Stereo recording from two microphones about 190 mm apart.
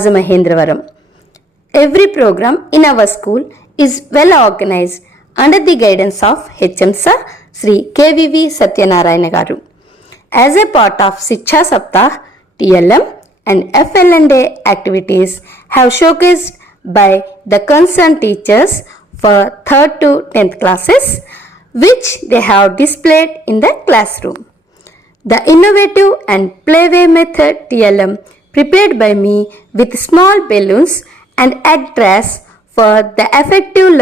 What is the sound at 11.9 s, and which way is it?
Chopping, 15° left (ahead or behind).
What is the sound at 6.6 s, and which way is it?
A woman's voice, 15° left (ahead or behind).